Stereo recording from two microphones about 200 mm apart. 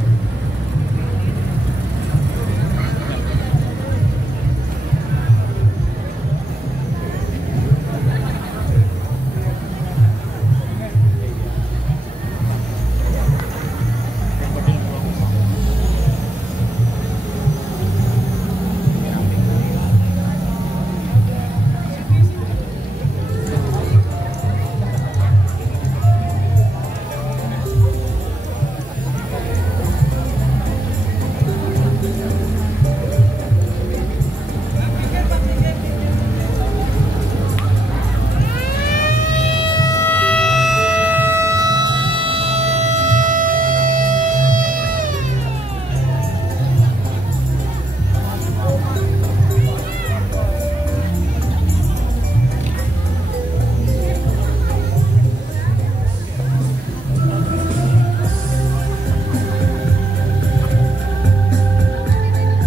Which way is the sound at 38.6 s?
45° left (ahead or behind).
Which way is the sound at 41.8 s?
25° right (ahead or behind).